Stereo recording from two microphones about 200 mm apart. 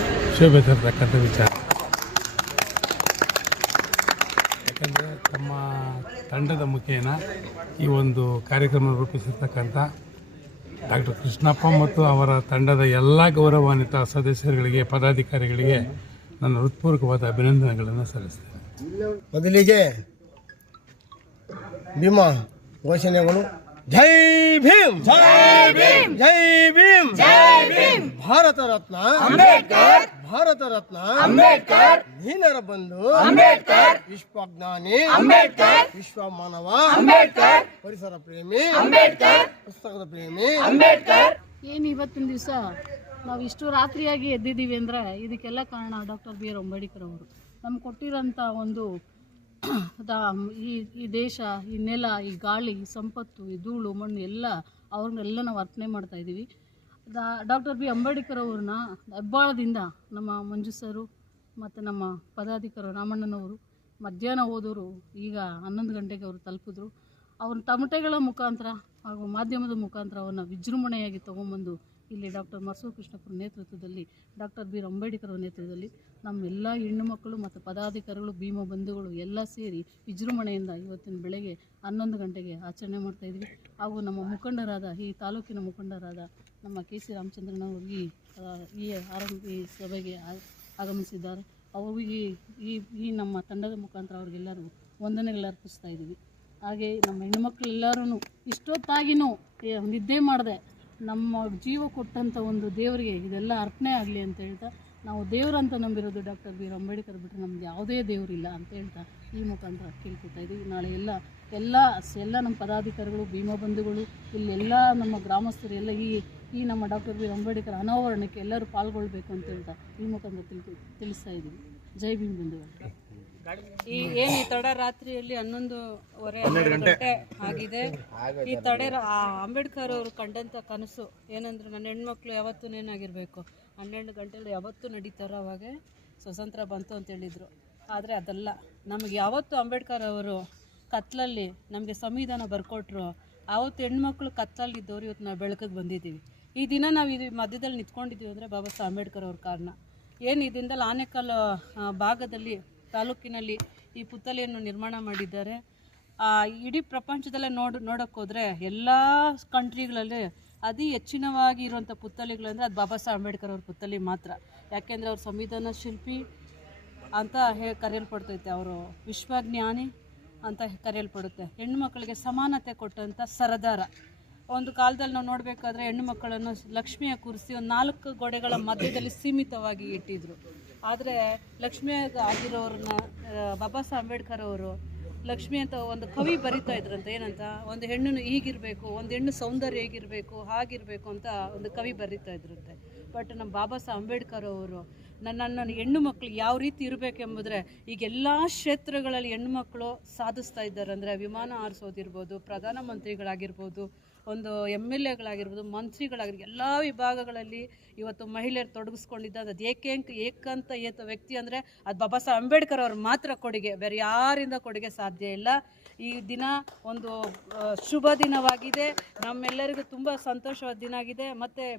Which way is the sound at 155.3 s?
25° left (ahead or behind).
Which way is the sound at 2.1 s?
35° left (ahead or behind).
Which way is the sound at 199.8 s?
5° left (ahead or behind).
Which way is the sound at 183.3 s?
5° left (ahead or behind).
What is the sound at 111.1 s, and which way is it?
A woman's voice, 15° left (ahead or behind).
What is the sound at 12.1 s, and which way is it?
A man's voice, 20° left (ahead or behind).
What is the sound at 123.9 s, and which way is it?
Speech, 20° left (ahead or behind).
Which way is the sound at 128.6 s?
25° left (ahead or behind).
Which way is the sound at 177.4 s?
25° left (ahead or behind).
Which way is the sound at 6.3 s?
25° left (ahead or behind).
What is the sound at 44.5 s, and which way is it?
Speech, 15° left (ahead or behind).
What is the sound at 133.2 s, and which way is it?
Speech, 25° left (ahead or behind).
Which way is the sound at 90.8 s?
20° left (ahead or behind).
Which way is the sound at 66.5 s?
20° left (ahead or behind).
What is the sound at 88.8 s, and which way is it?
Speech, 15° left (ahead or behind).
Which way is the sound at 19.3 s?
25° left (ahead or behind).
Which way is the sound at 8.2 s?
25° left (ahead or behind).